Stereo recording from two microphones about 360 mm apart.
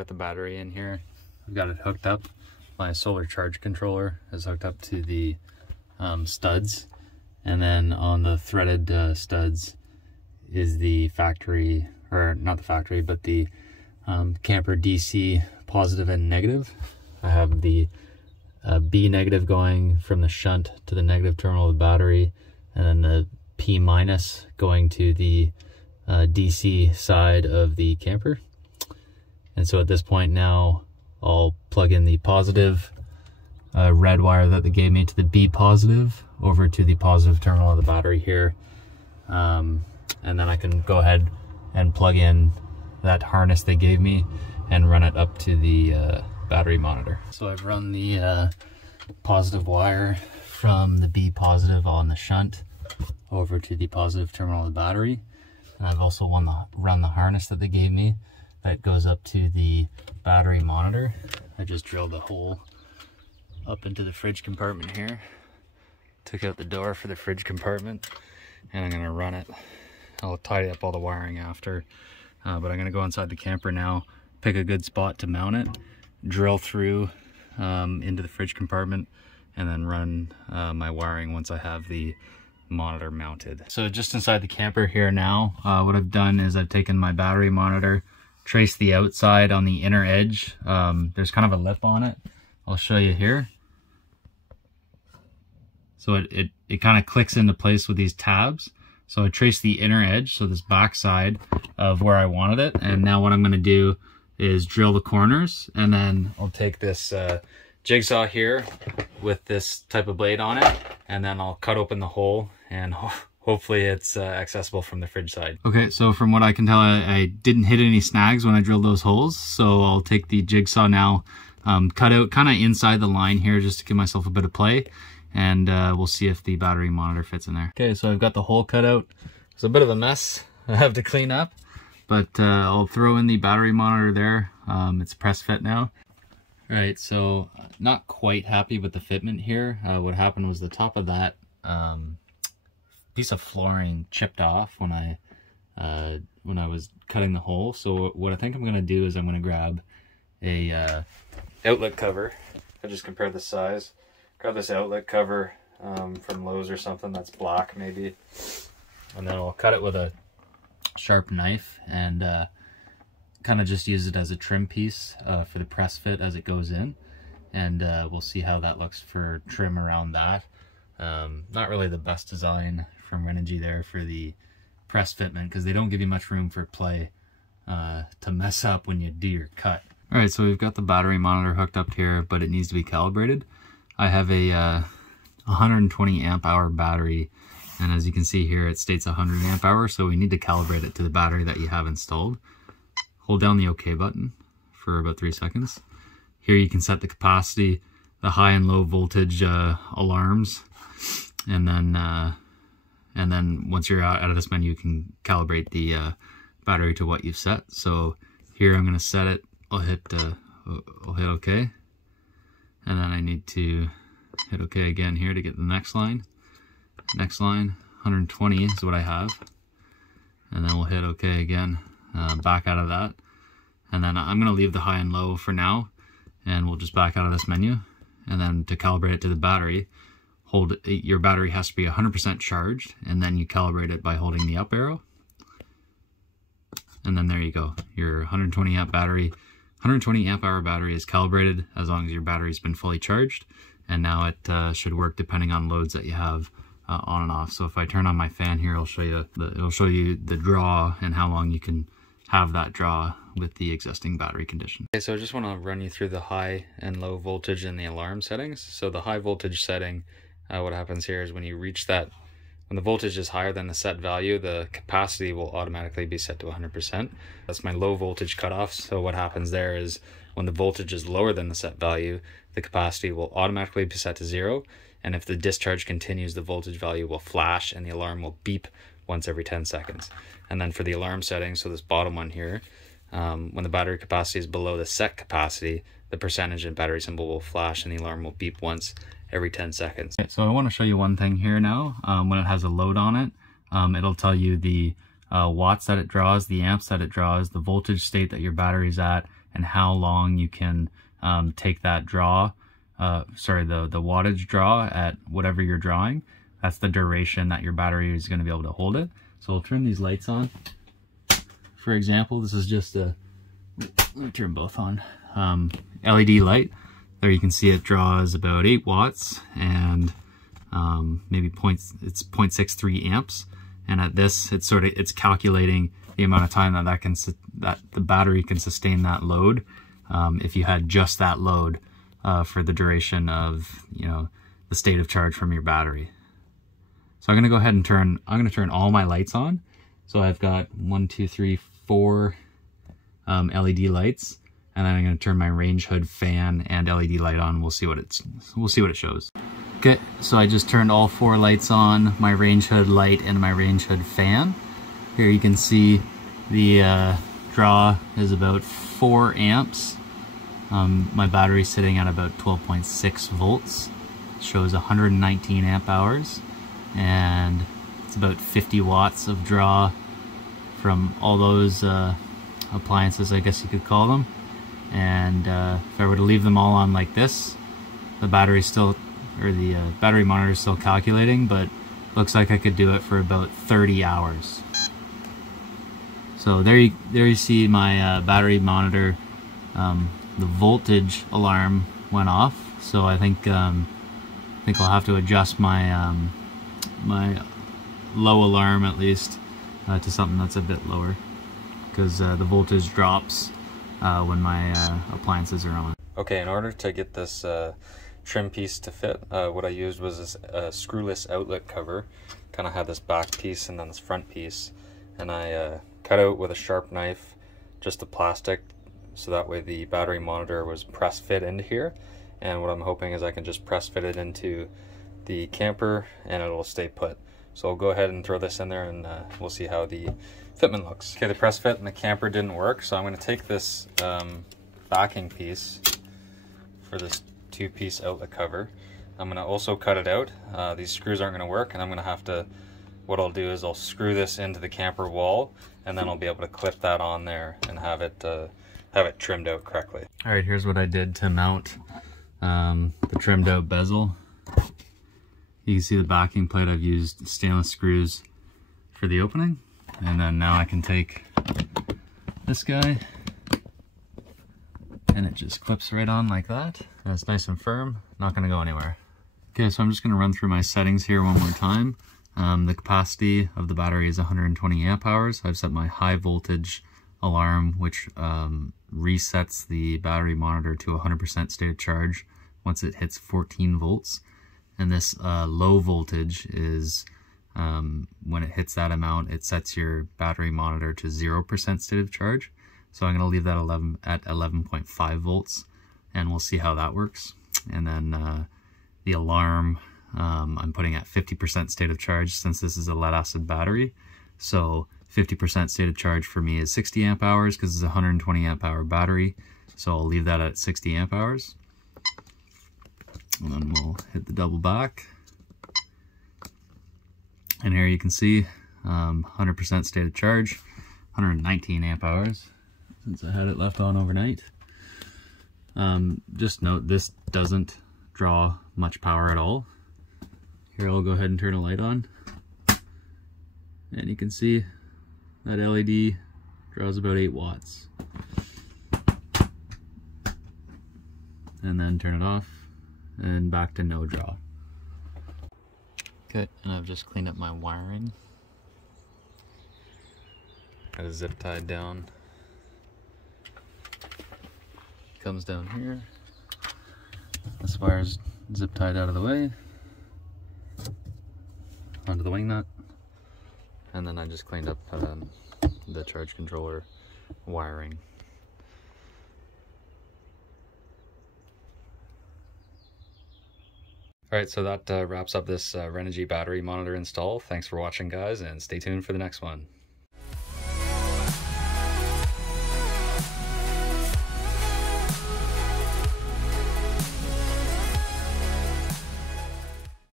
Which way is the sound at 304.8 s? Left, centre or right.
Centre.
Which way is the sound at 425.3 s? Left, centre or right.
Centre.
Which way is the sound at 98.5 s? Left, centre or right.
Right.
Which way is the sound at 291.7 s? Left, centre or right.
Centre.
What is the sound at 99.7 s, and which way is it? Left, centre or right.
Speech, right.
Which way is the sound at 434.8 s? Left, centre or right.
Centre.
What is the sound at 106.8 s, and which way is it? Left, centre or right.
Speech, centre.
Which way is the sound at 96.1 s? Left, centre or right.
Centre.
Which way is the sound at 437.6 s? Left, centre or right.
Centre.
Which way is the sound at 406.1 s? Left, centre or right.
Centre.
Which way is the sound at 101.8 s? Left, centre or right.
Centre.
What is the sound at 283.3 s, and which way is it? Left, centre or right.
Speech, centre.